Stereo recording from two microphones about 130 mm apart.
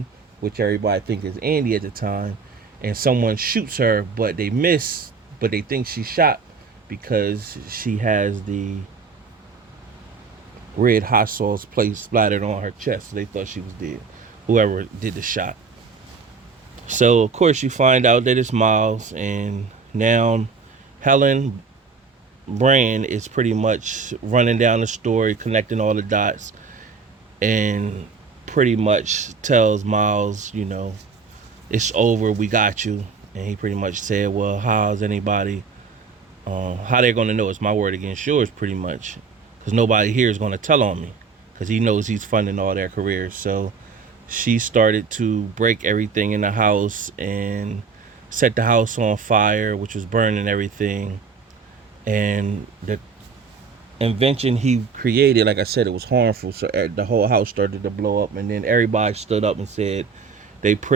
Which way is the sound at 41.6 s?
75° right (ahead or behind).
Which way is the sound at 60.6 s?
75° right (ahead or behind).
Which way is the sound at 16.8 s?
70° right (ahead or behind).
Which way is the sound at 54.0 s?
50° right (ahead or behind).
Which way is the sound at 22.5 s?
70° right (ahead or behind).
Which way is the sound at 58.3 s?
90° right.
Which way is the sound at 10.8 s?
90° right.